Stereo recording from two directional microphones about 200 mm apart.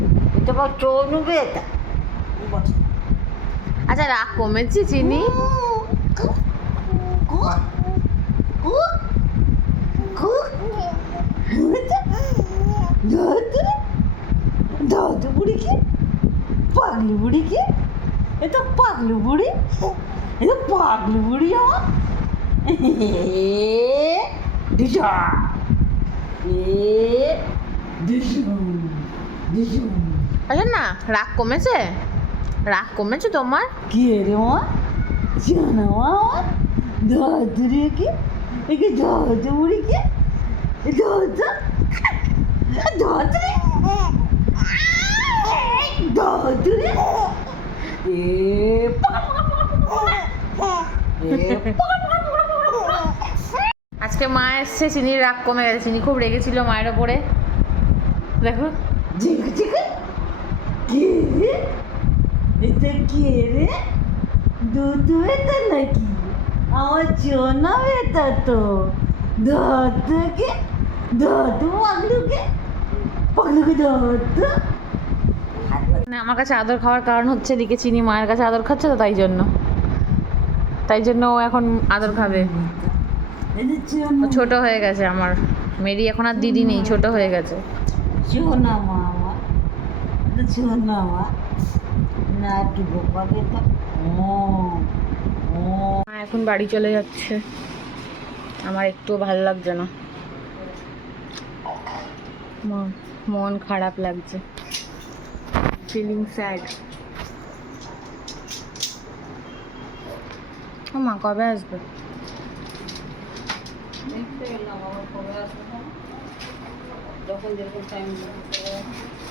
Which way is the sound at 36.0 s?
25° left (ahead or behind).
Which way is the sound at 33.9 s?
30° left (ahead or behind).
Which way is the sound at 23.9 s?
20° left (ahead or behind).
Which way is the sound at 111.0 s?
15° left (ahead or behind).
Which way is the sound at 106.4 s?
15° left (ahead or behind).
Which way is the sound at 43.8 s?
10° left (ahead or behind).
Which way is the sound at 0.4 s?
5° left (ahead or behind).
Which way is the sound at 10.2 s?
20° left (ahead or behind).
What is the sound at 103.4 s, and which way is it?
A woman's voice, 10° left (ahead or behind).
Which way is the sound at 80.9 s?
5° left (ahead or behind).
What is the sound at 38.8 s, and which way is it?
A woman's voice, 25° left (ahead or behind).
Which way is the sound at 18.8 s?
25° left (ahead or behind).